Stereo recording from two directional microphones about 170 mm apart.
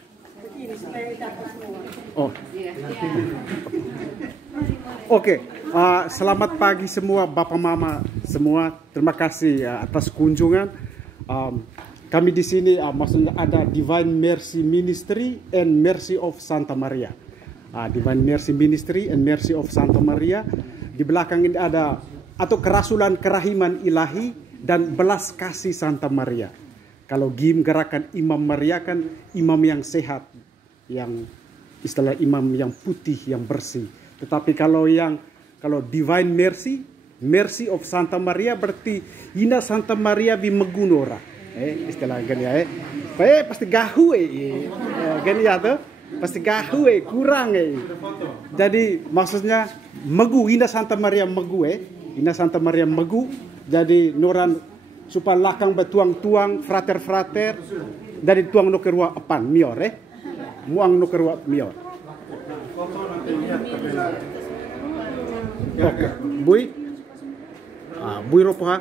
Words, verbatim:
Ini supaya dapat semua. Oh. Oke, okay. uh, selamat pagi semua Bapak Mama semua. Terima kasih uh, atas kunjungan. Um, kami di sini uh, maksudnya ada Divine Mercy Ministry and Mercy of Santa Maria. Uh, Divine Mercy Ministry and Mercy of Santa Maria. Di belakang ini ada atau kerasulan kerahiman ilahi dan belas kasih Santa Maria. Kalau G I M gerakan Imam Maria kan imam yang sehat, yang istilah imam yang putih, yang bersih. Tetapi kalau yang kalau Divine Mercy, Mercy of Santa Maria berarti ina Santa Maria vi megunora. Eh istilah gani ya. Eh eh pasti gahu eh. Gani ya tuh. Pasti gahu eh kurang eh. Jadi maksudnya megu ina Santa Maria megu eh. Ina Santa Maria megu. Jadi noran supaya lakang betuang-tuang frater-frater dari tuang no kerua apan mior eh. Muang no kerua mior. Oke, Bui. Ah, Bui ropa.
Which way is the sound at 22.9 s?
20° left (ahead or behind).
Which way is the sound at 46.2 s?
5° left (ahead or behind).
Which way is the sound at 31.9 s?
20° left (ahead or behind).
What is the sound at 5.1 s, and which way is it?
Speech, 15° left (ahead or behind).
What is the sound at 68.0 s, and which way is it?
A man's voice, 5° left (ahead or behind).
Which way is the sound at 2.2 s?
20° left (ahead or behind).